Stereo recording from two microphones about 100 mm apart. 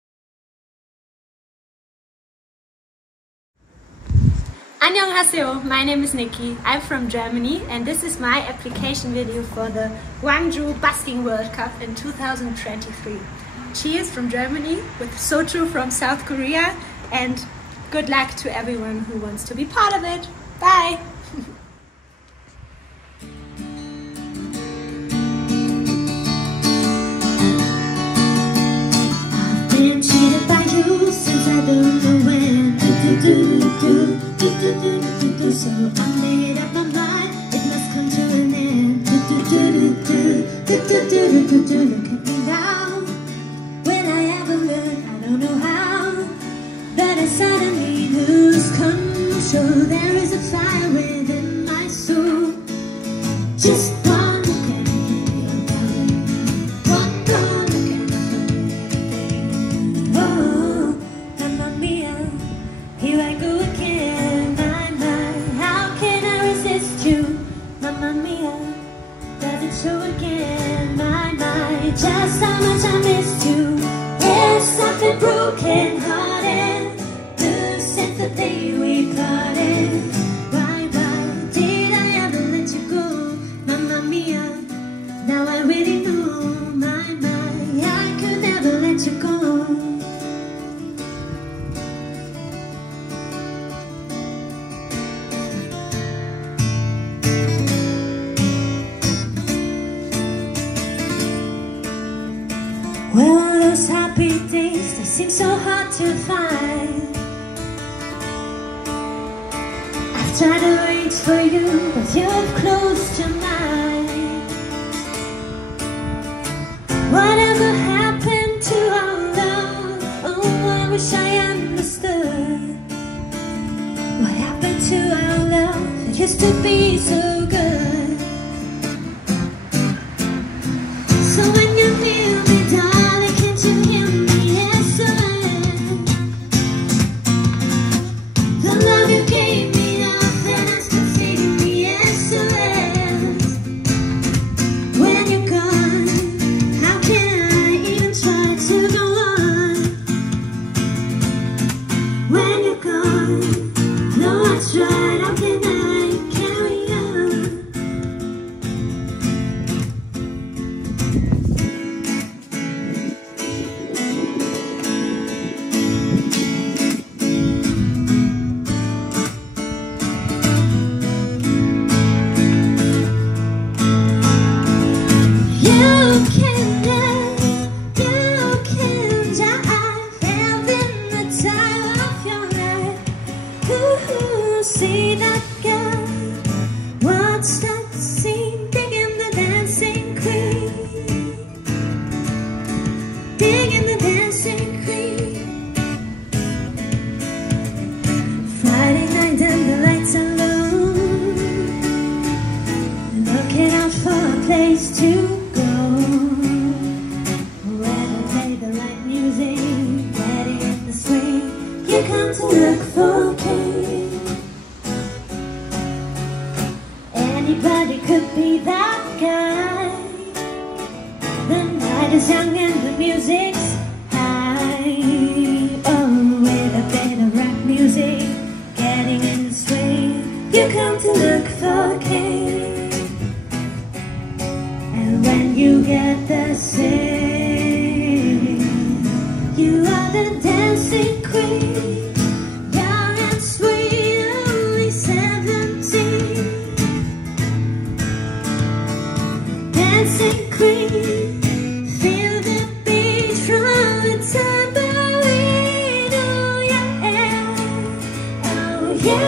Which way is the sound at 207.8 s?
20° left (ahead or behind).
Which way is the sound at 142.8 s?
30° left (ahead or behind).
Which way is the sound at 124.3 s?
85° left.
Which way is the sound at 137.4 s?
40° left (ahead or behind).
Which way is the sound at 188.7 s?
90° left.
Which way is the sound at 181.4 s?
90° left.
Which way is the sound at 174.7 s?
25° left (ahead or behind).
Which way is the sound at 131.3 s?
90° left.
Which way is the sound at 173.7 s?
15° left (ahead or behind).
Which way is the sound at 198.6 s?
35° left (ahead or behind).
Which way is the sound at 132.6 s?
30° left (ahead or behind).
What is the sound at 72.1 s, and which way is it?
Music, 30° left (ahead or behind).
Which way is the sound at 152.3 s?
30° left (ahead or behind).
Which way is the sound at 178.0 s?
30° left (ahead or behind).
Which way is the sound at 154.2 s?
25° left (ahead or behind).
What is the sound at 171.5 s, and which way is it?
Music, 30° left (ahead or behind).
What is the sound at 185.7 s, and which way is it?
Music, 35° left (ahead or behind).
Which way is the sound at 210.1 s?
15° left (ahead or behind).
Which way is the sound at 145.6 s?
35° left (ahead or behind).